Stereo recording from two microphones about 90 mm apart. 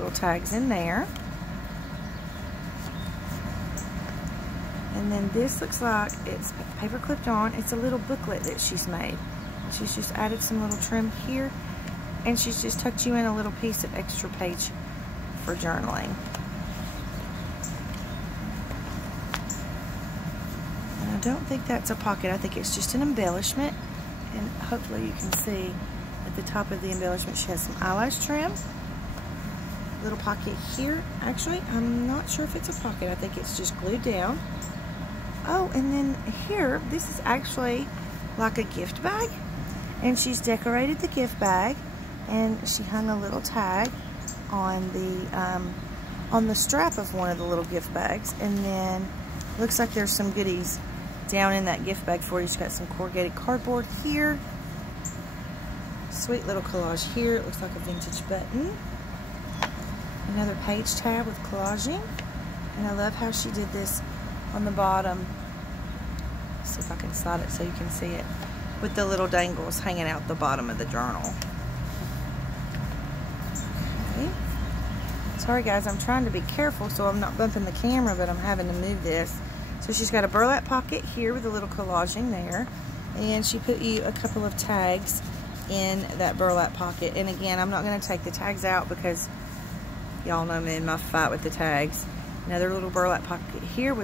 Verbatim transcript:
Little tags in there. And then this looks like it's paper clipped on. It's a little booklet that she's made. She's just added some little trim here, and she's just tucked you in a little piece of extra page for journaling. And I don't think that's a pocket. I think it's just an embellishment, and hopefully you can see at the top of the embellishment she has some eyelash trim. Little pocket here. Actually, I'm not sure if it's a pocket. I think it's just glued down. Oh, and then here, this is actually like a gift bag, and she's decorated the gift bag, and she hung a little tag on the um, on the strap of one of the little gift bags, and then looks like there's some goodies down in that gift bag for you. She's got some corrugated cardboard here, sweet little collage here. It looks like a vintage button, another page tab with collaging, and I love how she did this on the bottom. See if I can slide it so you can see it, with the little dangles hanging out the bottom of the journal. Okay. Sorry guys, I'm trying to be careful so I'm not bumping the camera, but I'm having to move this. So she's got a burlap pocket here with a little collaging there, and she put you a couple of tags in that burlap pocket. And again, I'm not going to take the tags out because y'all know me and my fight with the tags. Another little burlap pocket here with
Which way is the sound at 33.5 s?
65° left (ahead or behind).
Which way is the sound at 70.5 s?
15° left (ahead or behind).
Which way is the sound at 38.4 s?
Centre (ahead or behind).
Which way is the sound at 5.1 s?
20° left (ahead or behind).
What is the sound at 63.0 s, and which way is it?
Speech, 45° left (ahead or behind).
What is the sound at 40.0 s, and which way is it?
Speech, 25° right (ahead or behind).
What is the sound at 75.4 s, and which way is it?
Speech, 30° left (ahead or behind).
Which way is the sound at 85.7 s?
75° left (ahead or behind).